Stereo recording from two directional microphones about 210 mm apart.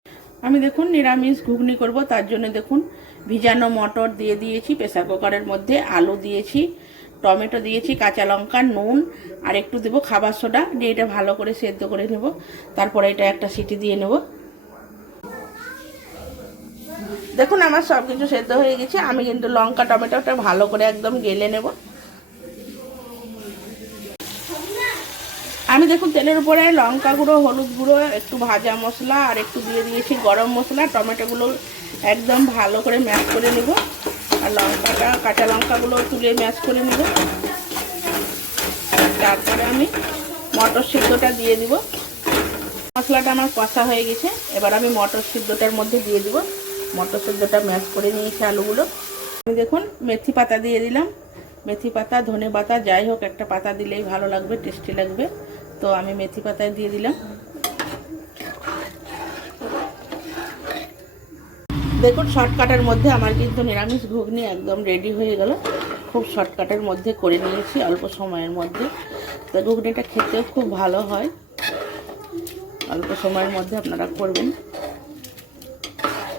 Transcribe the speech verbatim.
আমি দেখুন নিরামিষ ঘুগনি করব, তার জন্য দেখুন ভিজানো মটর দিয়ে দিয়েছি প্রেসার কুকারের মধ্যে, আলু দিয়েছি, টমেটো দিয়েছি, কাঁচা লঙ্কা, নুন আর একটু দেবো খাবার সোডা দিয়ে এটা ভালো করে সেদ্ধ করে নেব। তারপরে এটা একটা সিটি দিয়ে নেব। দেখুন আমার সব কিছু সেদ্ধ হয়ে গেছে। আমি কিন্তু লঙ্কা টমেটোটা ভালো করে একদম গেলে নেব। আমি দেখুন তেলের উপরে লঙ্কা গুঁড়ো, হলুদ গুঁড়ো, একটু ভাজা মশলা আর একটু দিয়ে দিয়েছি গরম মশলা। টমেটোগুলো একদম ভালো করে ম্যাশ করে নেব আর লঙ্কাটা কাঁচা লঙ্কাগুলো তুলে ম্যাশ করে নেব। তারপরে আমি মটর সিদ্ধটা দিয়ে দিব। মশলাটা আমার কষা হয়ে গেছে, এবার আমি মটর সিদ্ধটার মধ্যে দিয়ে দিব। মটর সিদ্ধটা ম্যাশ করে নিয়েছি আলুগুলো। আমি দেখুন মেথি পাতা দিয়ে দিলাম। মেথি পাতা, ধনে পাতা, যাই হোক একটা পাতা দিলেই ভালো লাগবে, টেস্টি লাগবে। তো আমি মেথি পাতায় দিয়ে দিলাম। দেখুন শর্টকাটের মধ্যে আমার কিন্তু নিরামিষ ঘুগনি একদম রেডি হয়ে গেল। খুব শর্টকাটের মধ্যে করে নিয়েছি অল্প সময়ের মধ্যে। তো ঘুগনিটা খেতেও খুব ভালো হয়, অল্প সময়ের মধ্যে আপনারা করবেন।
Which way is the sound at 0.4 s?
30° right (ahead or behind).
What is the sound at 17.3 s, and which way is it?
A woman's voice, 20° right (ahead or behind).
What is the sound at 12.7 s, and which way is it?
A woman's voice, 25° right (ahead or behind).